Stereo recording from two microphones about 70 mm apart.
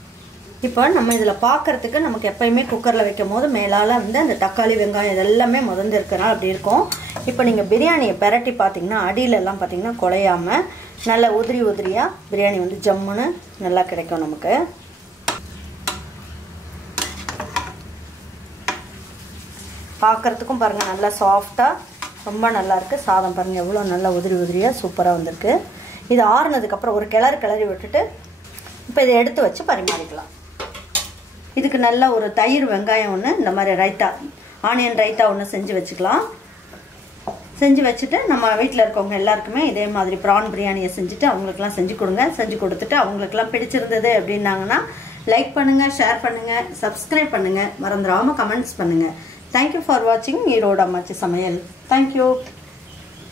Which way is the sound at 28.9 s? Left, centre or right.
Right.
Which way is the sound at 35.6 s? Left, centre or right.
Left.